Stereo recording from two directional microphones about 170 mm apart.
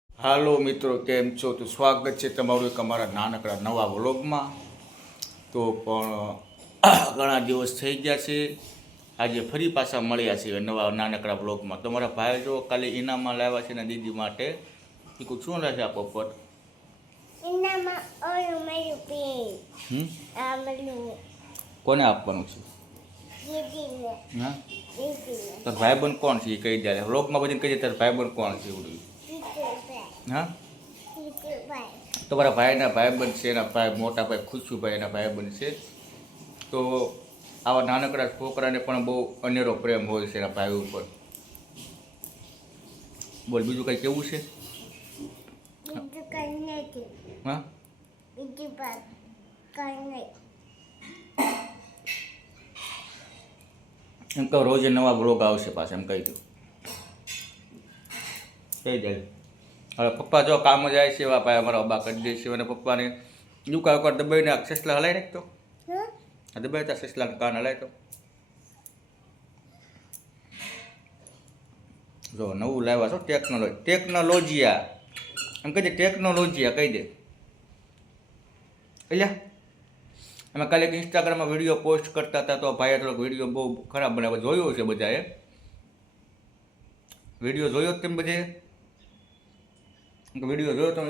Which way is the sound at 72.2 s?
Centre (ahead or behind).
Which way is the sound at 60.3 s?
5° right (ahead or behind).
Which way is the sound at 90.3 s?
5° right (ahead or behind).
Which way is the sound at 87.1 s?
5° right (ahead or behind).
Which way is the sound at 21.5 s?
30° right (ahead or behind).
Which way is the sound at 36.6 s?
5° right (ahead or behind).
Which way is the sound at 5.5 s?
Centre (ahead or behind).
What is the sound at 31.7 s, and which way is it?
Speech, centre (ahead or behind).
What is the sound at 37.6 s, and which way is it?
Speech, 5° right (ahead or behind).